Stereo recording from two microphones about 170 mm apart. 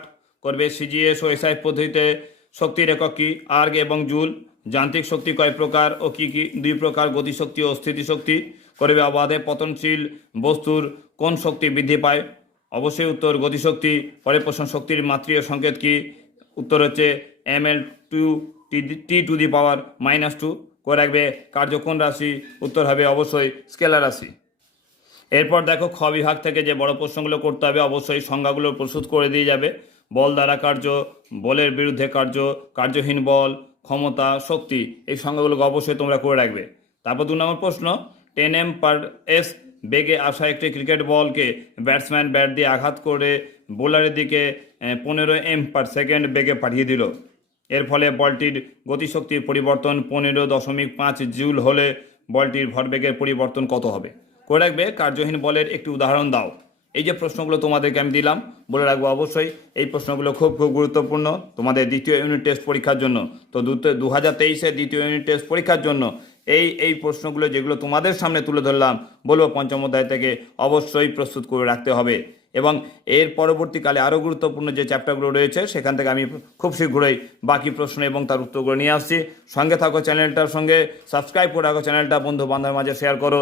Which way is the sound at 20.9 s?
35° left (ahead or behind).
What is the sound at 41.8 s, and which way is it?
A man's voice, 40° left (ahead or behind).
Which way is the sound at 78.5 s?
15° left (ahead or behind).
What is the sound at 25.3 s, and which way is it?
Speech, 30° left (ahead or behind).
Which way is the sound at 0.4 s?
35° left (ahead or behind).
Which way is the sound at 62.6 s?
30° left (ahead or behind).